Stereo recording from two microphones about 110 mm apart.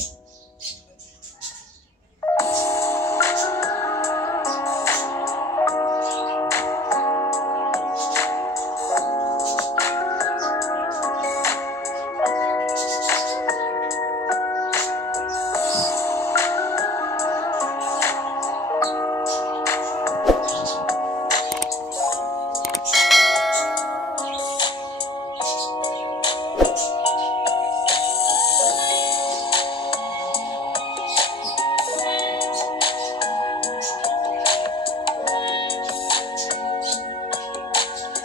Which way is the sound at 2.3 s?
25° left (ahead or behind).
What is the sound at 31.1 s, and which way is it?
Music, 50° left (ahead or behind).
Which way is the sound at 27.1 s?
55° left (ahead or behind).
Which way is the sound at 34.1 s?
50° left (ahead or behind).